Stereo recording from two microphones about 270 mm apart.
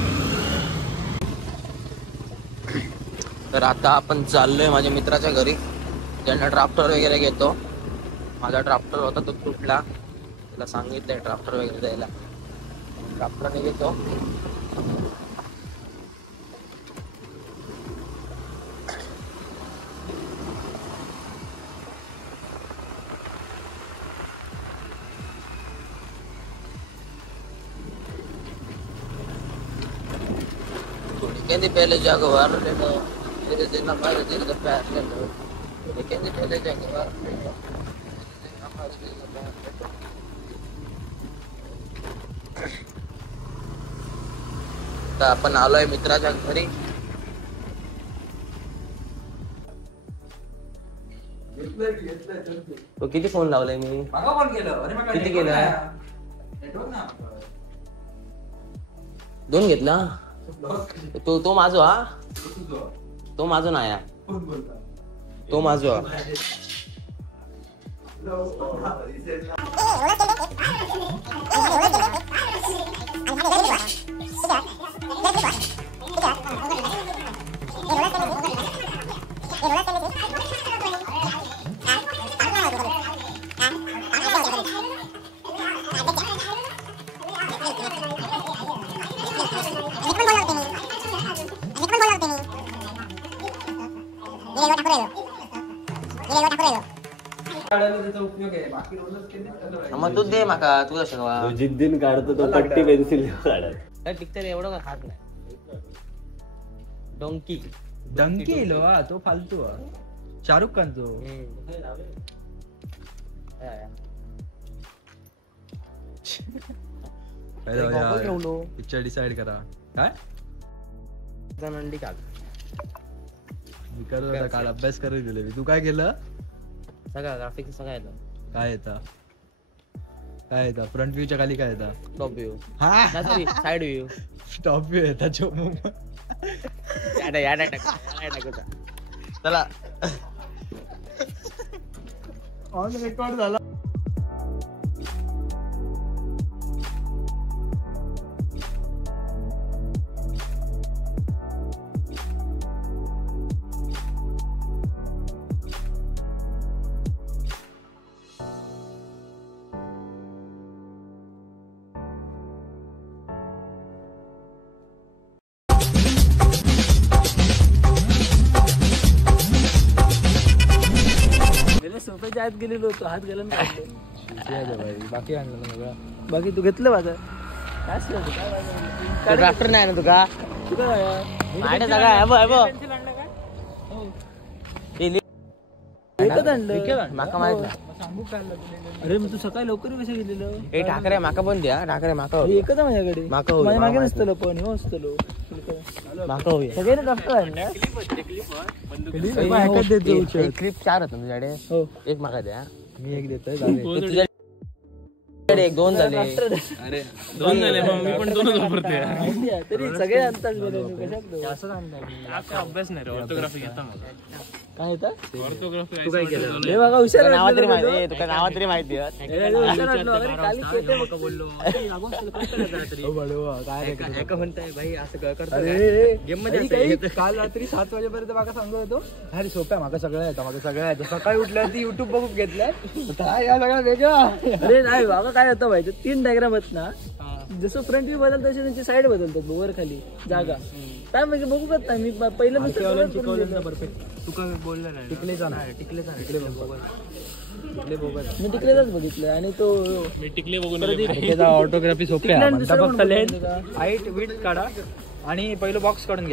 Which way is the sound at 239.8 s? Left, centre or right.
Centre.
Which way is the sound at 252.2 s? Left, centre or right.
Centre.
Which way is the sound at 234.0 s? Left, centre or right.
Centre.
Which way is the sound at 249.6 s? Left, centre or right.
Centre.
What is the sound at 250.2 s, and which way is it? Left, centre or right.
A man's voice, centre.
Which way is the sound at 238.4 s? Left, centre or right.
Left.